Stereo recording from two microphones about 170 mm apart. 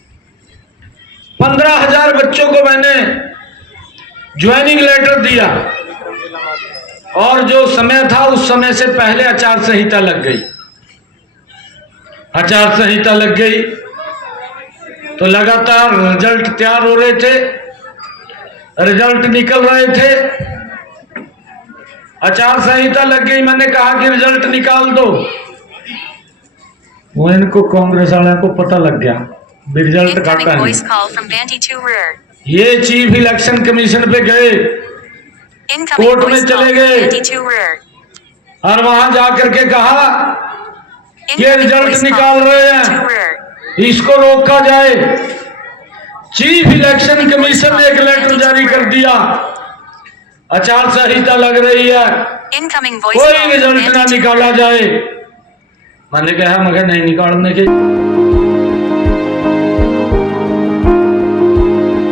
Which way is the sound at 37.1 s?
50° left (ahead or behind).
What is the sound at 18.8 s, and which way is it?
A man's voice, 65° right (ahead or behind).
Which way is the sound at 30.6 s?
45° left (ahead or behind).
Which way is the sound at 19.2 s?
80° right.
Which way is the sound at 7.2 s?
85° right.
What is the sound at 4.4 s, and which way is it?
A man's voice, 75° right (ahead or behind).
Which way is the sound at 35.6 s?
50° left (ahead or behind).